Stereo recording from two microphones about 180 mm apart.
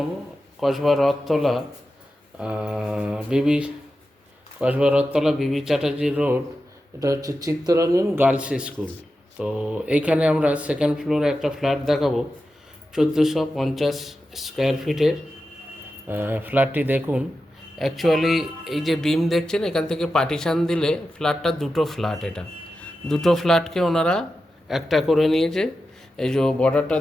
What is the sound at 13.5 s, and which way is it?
Speech, centre (ahead or behind).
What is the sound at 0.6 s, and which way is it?
Speech, centre (ahead or behind).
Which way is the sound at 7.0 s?
20° right (ahead or behind).